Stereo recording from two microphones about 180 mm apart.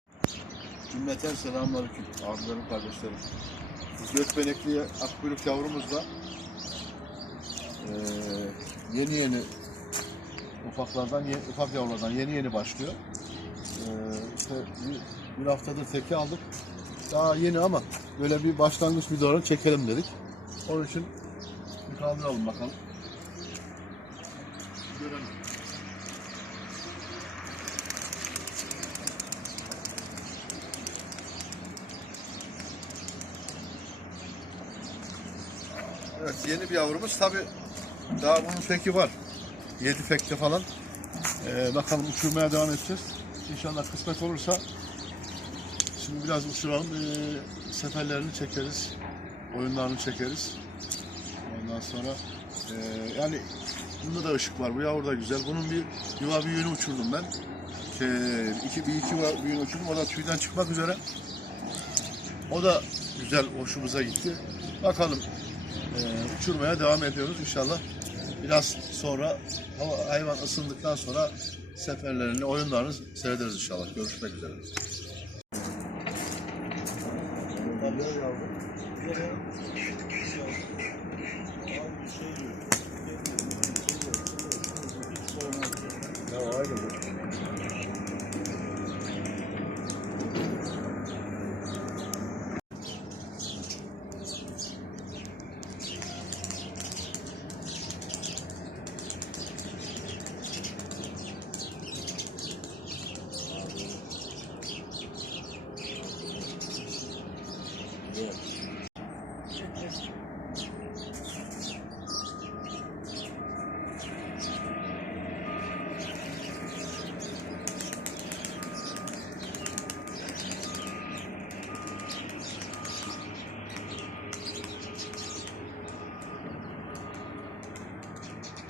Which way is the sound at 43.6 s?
5° left (ahead or behind).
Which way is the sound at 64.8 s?
Centre (ahead or behind).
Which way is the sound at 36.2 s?
5° right (ahead or behind).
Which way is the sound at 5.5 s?
Centre (ahead or behind).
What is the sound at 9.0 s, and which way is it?
A man's voice, 25° left (ahead or behind).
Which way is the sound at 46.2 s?
5° left (ahead or behind).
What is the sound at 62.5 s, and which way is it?
Speech, centre (ahead or behind).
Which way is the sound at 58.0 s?
Centre (ahead or behind).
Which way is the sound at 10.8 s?
15° left (ahead or behind).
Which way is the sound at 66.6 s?
10° left (ahead or behind).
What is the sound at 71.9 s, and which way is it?
A man's voice, centre (ahead or behind).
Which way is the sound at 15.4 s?
30° left (ahead or behind).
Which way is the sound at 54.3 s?
Centre (ahead or behind).